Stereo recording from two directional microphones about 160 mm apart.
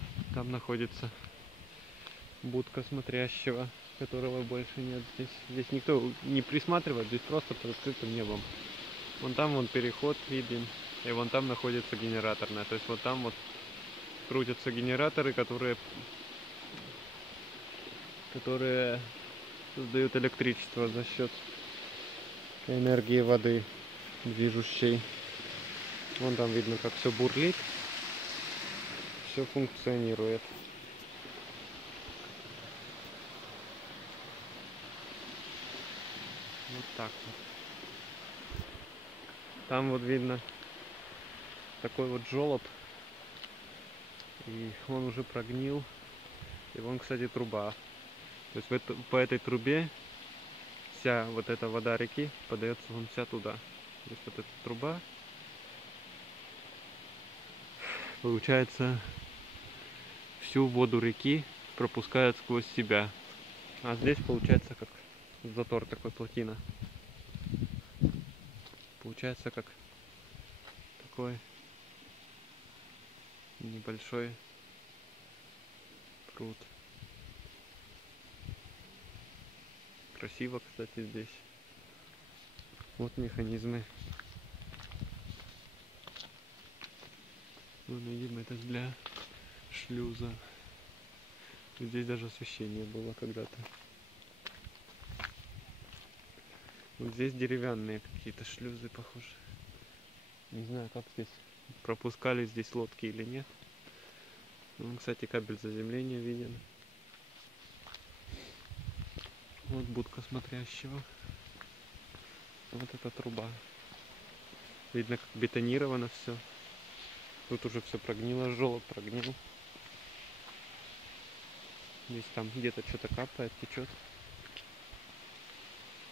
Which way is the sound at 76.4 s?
Centre (ahead or behind).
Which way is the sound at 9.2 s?
5° left (ahead or behind).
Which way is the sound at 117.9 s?
10° right (ahead or behind).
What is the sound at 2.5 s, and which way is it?
Speech, 10° right (ahead or behind).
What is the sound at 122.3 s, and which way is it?
Speech, 15° right (ahead or behind).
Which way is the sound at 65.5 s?
10° right (ahead or behind).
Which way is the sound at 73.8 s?
Centre (ahead or behind).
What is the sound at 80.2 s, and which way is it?
Speech, centre (ahead or behind).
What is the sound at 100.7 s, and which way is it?
Speech, 25° left (ahead or behind).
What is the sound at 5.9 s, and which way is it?
Speech, 20° right (ahead or behind).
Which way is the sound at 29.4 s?
Centre (ahead or behind).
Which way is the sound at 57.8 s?
15° right (ahead or behind).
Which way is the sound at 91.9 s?
Centre (ahead or behind).